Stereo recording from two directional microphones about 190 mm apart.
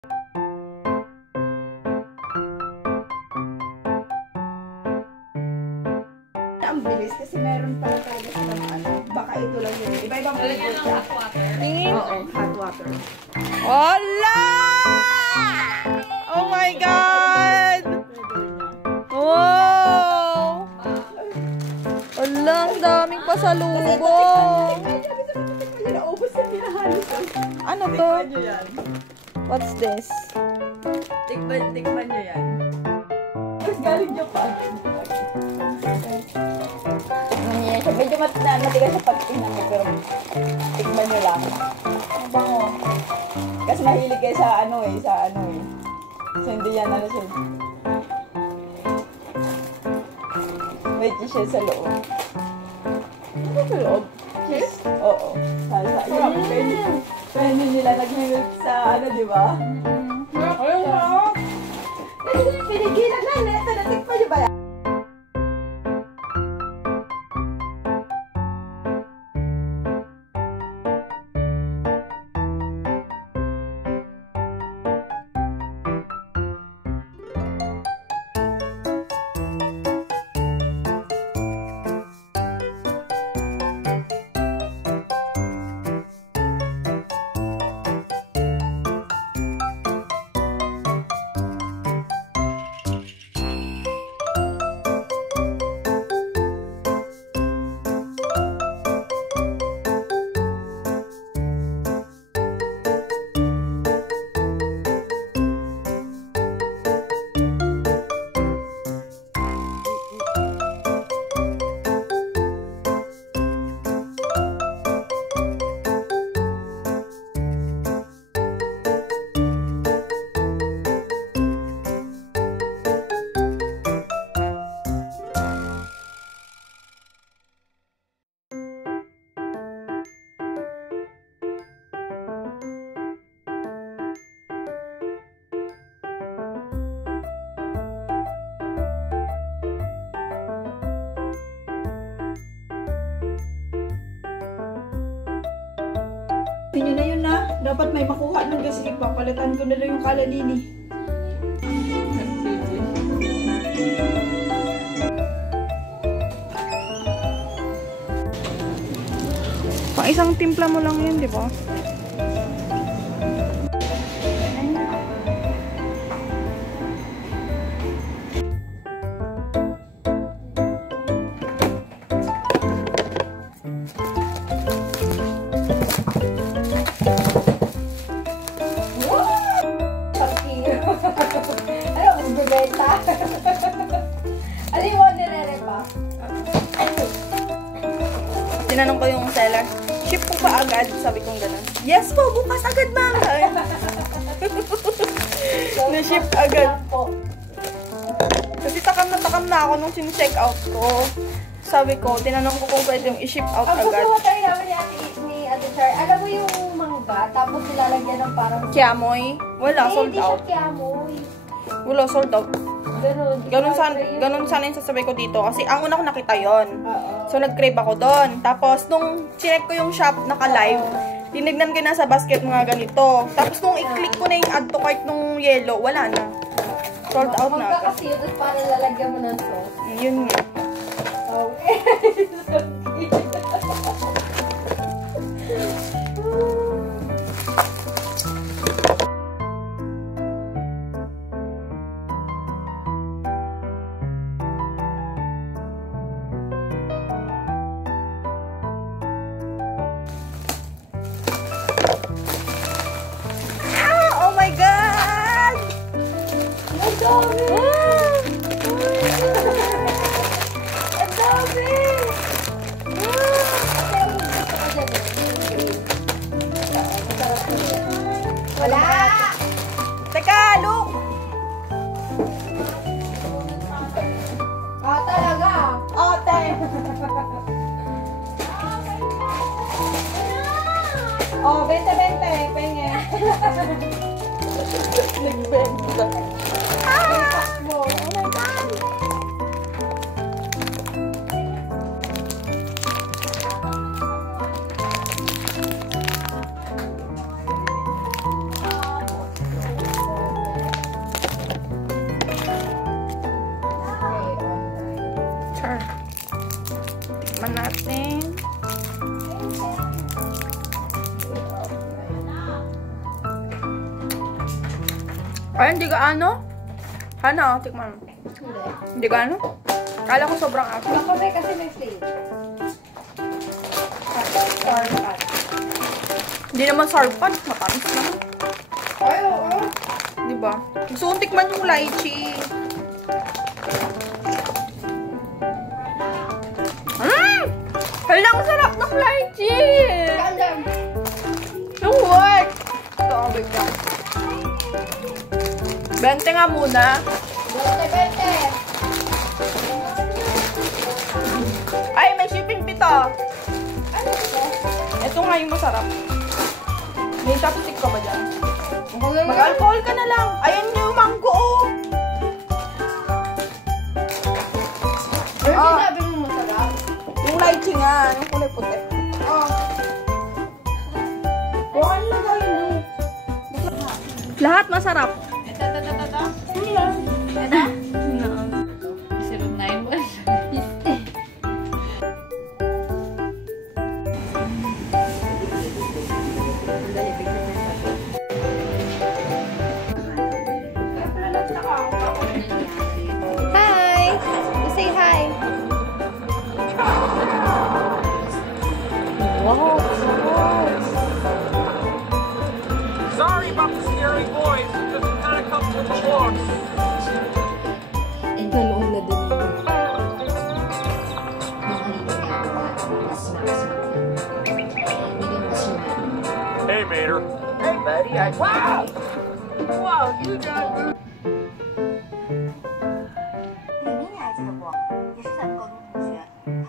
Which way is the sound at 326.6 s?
10° left (ahead or behind).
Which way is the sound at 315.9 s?
Centre (ahead or behind).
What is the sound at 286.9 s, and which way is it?
Music, 10° left (ahead or behind).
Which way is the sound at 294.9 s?
Centre (ahead or behind).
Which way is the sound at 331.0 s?
Centre (ahead or behind).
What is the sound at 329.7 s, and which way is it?
Music, centre (ahead or behind).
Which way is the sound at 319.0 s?
5° left (ahead or behind).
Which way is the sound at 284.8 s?
35° left (ahead or behind).